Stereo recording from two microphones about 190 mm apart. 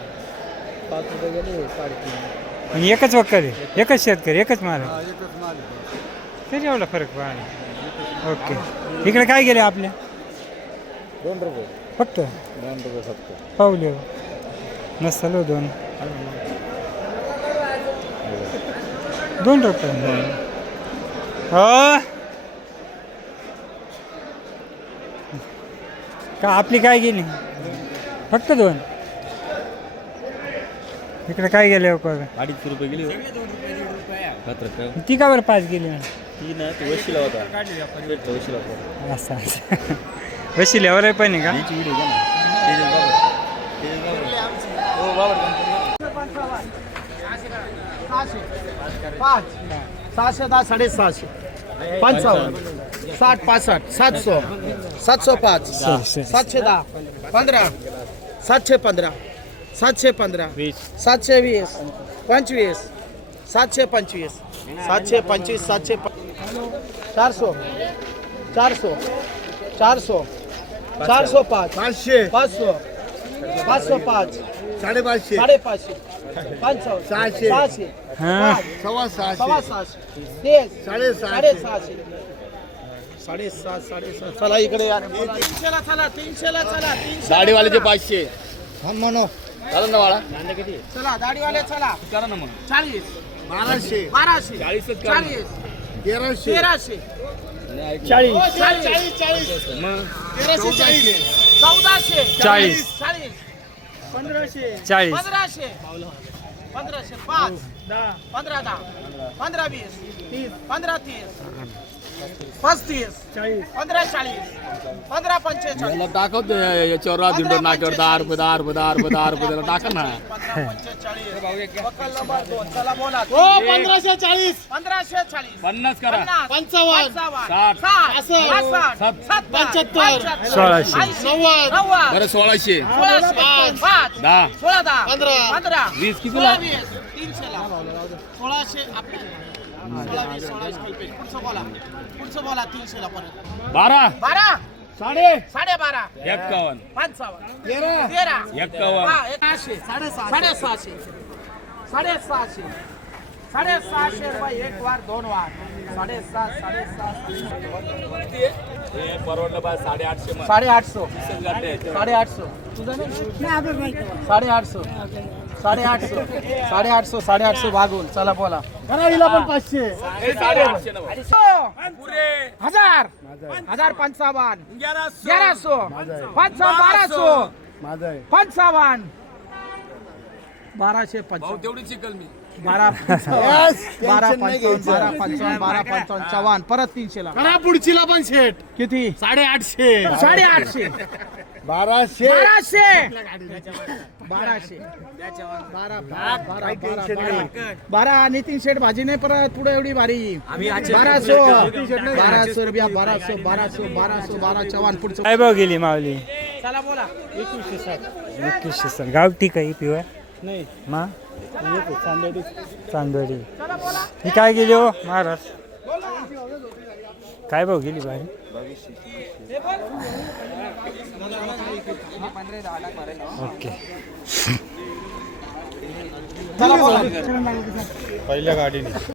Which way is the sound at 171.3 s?
45° right (ahead or behind).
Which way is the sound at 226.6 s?
65° left (ahead or behind).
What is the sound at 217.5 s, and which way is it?
Speech, 5° right (ahead or behind).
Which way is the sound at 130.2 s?
5° left (ahead or behind).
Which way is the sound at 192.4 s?
55° right (ahead or behind).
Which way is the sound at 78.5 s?
5° left (ahead or behind).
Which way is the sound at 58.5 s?
70° left (ahead or behind).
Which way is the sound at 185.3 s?
60° right (ahead or behind).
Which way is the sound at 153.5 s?
15° left (ahead or behind).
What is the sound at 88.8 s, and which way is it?
Speech, 50° right (ahead or behind).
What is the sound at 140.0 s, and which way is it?
Speech, 10° left (ahead or behind).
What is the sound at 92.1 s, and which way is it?
Speech, 60° left (ahead or behind).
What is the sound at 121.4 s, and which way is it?
Speech, 60° left (ahead or behind).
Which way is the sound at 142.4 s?
30° right (ahead or behind).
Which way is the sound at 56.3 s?
60° left (ahead or behind).